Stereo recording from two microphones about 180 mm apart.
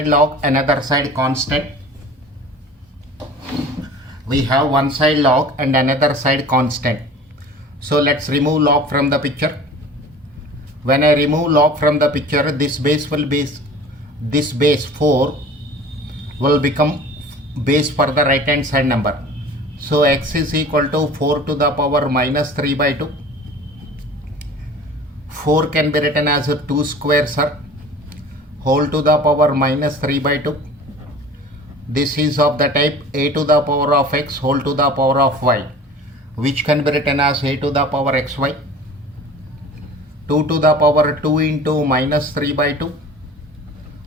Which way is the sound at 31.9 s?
55° right (ahead or behind).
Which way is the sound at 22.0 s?
55° right (ahead or behind).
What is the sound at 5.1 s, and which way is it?
Speech, 30° right (ahead or behind).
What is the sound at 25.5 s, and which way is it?
Speech, 50° right (ahead or behind).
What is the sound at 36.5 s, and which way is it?
Speech, 35° right (ahead or behind).